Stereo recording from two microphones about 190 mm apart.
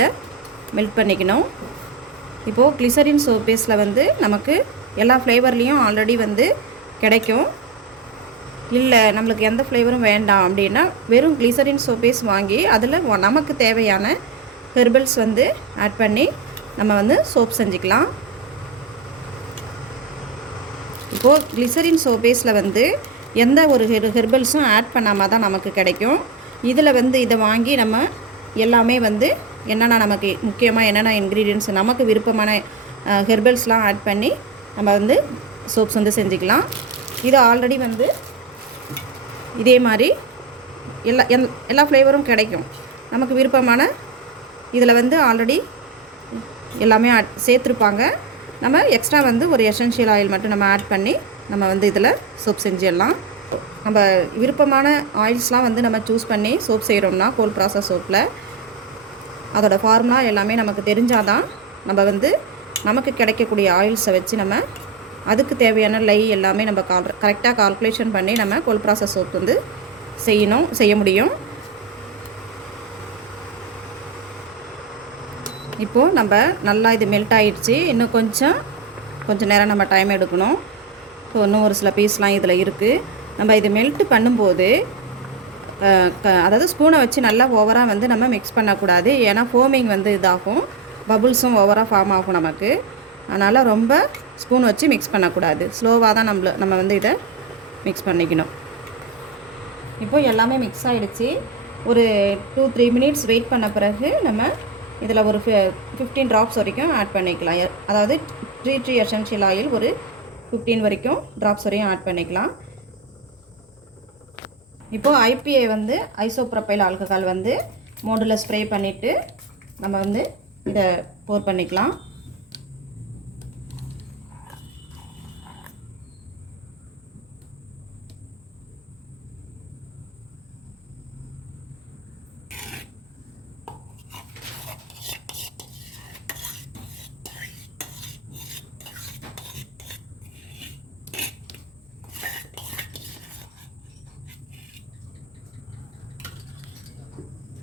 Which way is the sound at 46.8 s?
60° right (ahead or behind).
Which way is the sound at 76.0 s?
60° right (ahead or behind).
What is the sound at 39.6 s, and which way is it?
Speech, 55° right (ahead or behind).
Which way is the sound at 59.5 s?
60° right (ahead or behind).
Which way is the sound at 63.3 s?
55° right (ahead or behind).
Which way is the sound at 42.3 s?
55° right (ahead or behind).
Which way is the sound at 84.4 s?
65° right (ahead or behind).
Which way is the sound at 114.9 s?
50° right (ahead or behind).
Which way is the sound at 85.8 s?
65° right (ahead or behind).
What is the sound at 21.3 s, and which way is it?
A woman's voice, 45° right (ahead or behind).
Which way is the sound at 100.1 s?
60° right (ahead or behind).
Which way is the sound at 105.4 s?
55° right (ahead or behind).